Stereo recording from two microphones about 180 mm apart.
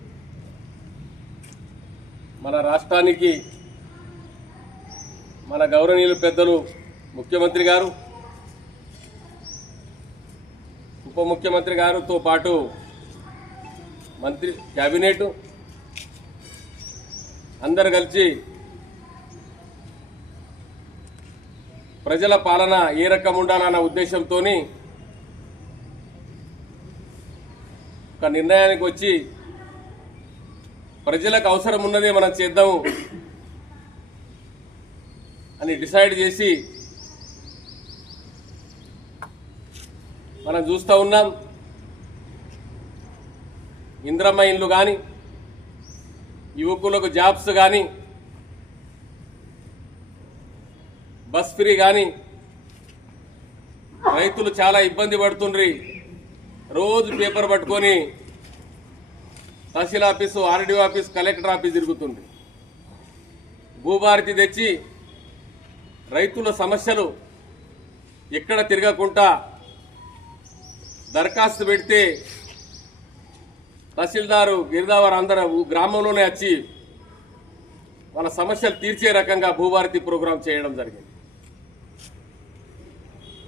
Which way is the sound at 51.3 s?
30° right (ahead or behind).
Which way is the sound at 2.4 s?
30° right (ahead or behind).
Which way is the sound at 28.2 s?
30° right (ahead or behind).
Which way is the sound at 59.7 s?
30° right (ahead or behind).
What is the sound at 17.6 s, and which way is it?
A man's voice, 30° right (ahead or behind).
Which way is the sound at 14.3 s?
30° right (ahead or behind).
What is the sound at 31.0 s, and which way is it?
A man's voice, 30° right (ahead or behind).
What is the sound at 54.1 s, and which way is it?
A man's voice, 30° right (ahead or behind).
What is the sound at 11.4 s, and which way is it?
A man's voice, 30° right (ahead or behind).